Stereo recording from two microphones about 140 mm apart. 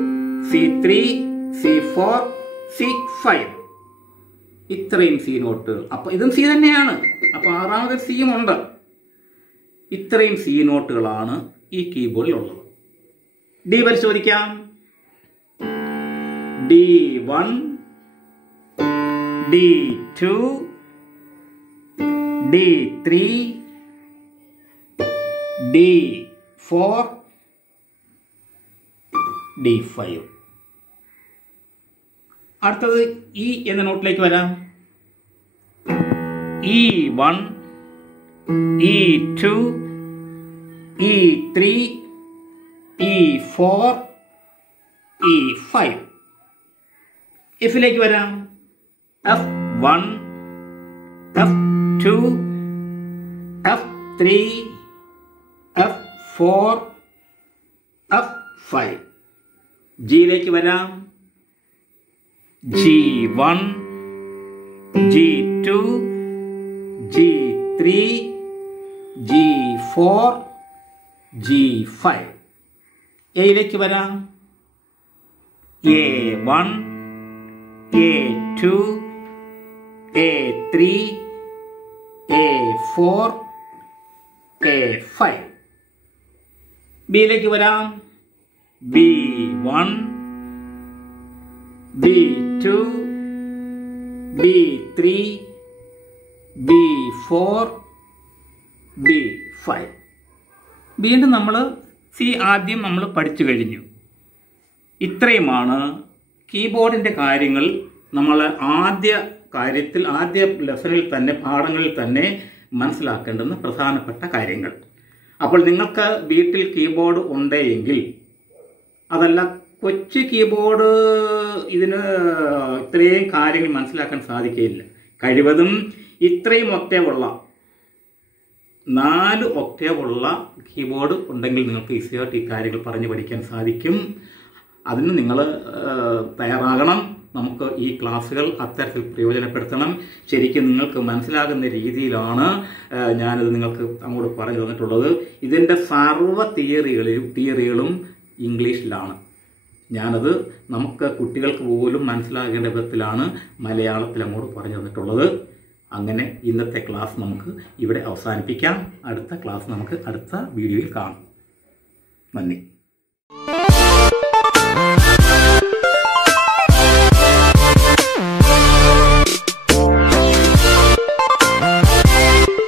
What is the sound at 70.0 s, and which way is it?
A man's voice, 40° left (ahead or behind).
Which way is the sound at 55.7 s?
55° left (ahead or behind).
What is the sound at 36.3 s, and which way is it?
Music, 30° left (ahead or behind).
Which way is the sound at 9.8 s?
30° left (ahead or behind).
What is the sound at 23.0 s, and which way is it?
Music, 30° left (ahead or behind).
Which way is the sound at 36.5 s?
5° left (ahead or behind).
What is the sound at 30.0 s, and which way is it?
A man's voice, 50° left (ahead or behind).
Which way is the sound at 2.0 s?
20° left (ahead or behind).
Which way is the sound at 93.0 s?
Centre (ahead or behind).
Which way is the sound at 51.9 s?
20° left (ahead or behind).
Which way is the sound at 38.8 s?
5° left (ahead or behind).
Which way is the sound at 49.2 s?
25° left (ahead or behind).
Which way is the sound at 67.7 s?
35° left (ahead or behind).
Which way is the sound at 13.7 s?
20° left (ahead or behind).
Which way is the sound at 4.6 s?
35° left (ahead or behind).